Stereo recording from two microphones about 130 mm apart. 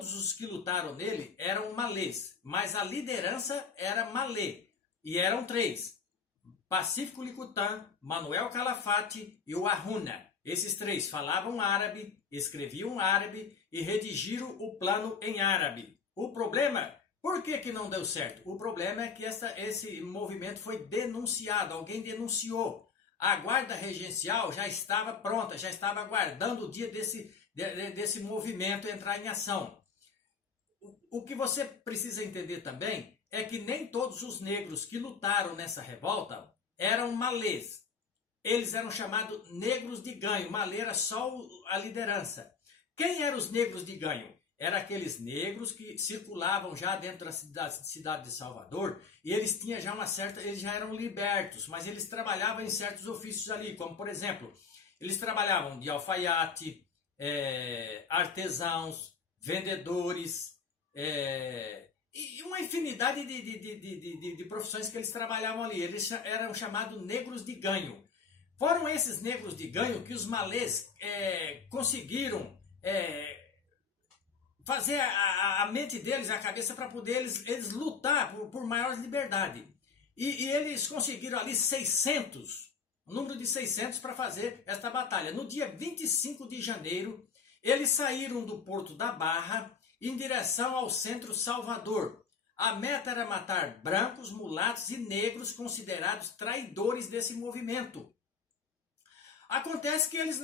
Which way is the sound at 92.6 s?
20° left (ahead or behind).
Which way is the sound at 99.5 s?
20° left (ahead or behind).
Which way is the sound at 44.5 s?
25° left (ahead or behind).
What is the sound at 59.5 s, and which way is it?
Speech, 25° left (ahead or behind).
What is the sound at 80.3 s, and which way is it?
Speech, 20° left (ahead or behind).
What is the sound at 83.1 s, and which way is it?
Speech, 25° left (ahead or behind).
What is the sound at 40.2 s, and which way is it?
Speech, 25° left (ahead or behind).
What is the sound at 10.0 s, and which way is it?
A man's voice, 20° left (ahead or behind).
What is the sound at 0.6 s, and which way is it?
A man's voice, 25° left (ahead or behind).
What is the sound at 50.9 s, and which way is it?
Speech, 20° left (ahead or behind).